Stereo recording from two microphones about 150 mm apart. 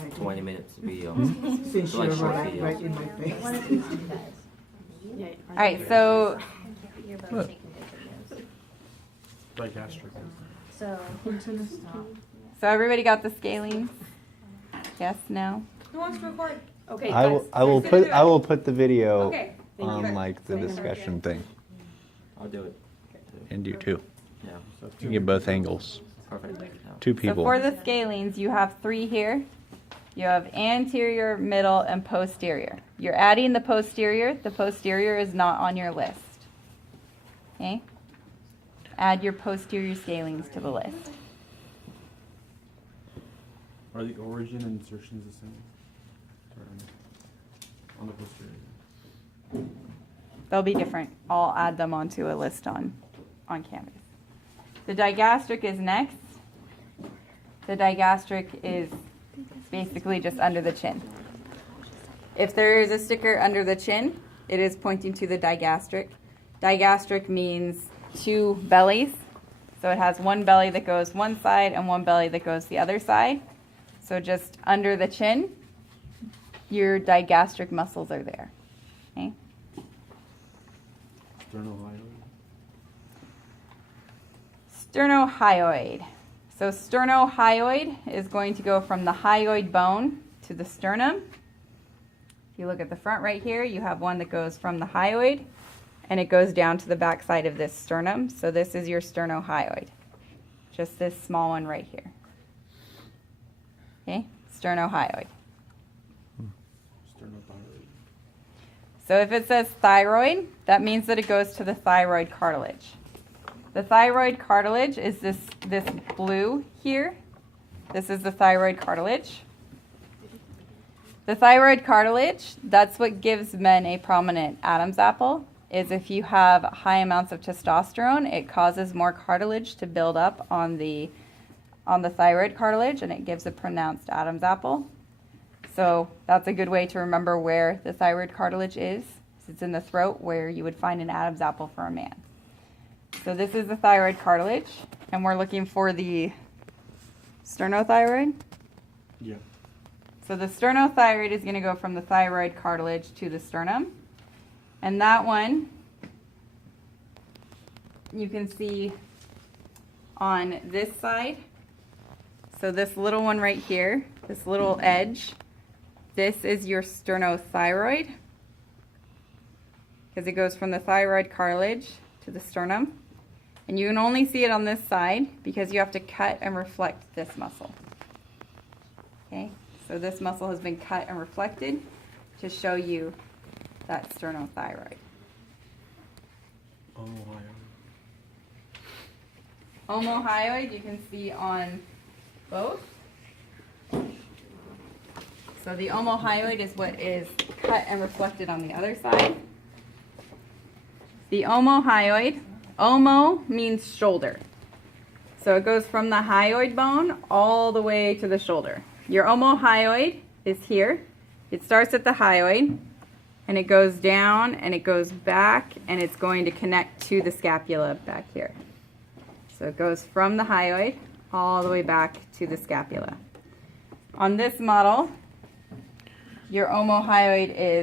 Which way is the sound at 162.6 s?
5° left (ahead or behind).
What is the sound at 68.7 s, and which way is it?
A woman's voice, 10° left (ahead or behind).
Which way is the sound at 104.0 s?
Centre (ahead or behind).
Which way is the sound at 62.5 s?
20° left (ahead or behind).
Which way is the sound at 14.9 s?
Centre (ahead or behind).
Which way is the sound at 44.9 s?
Centre (ahead or behind).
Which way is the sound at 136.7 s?
Centre (ahead or behind).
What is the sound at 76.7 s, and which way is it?
A woman's voice, 5° left (ahead or behind).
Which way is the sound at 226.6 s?
25° left (ahead or behind).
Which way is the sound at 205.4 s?
10° right (ahead or behind).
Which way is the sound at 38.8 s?
5° left (ahead or behind).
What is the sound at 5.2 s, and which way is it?
Speech, centre (ahead or behind).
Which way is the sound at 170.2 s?
10° left (ahead or behind).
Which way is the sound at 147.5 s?
Centre (ahead or behind).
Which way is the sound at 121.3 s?
Centre (ahead or behind).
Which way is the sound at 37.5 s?
Centre (ahead or behind).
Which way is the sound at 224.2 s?
10° right (ahead or behind).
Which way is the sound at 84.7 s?
Centre (ahead or behind).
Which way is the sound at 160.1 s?
Centre (ahead or behind).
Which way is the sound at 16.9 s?
Centre (ahead or behind).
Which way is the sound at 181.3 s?
20° left (ahead or behind).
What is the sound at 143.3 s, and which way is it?
Speech, 10° left (ahead or behind).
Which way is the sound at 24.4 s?
10° left (ahead or behind).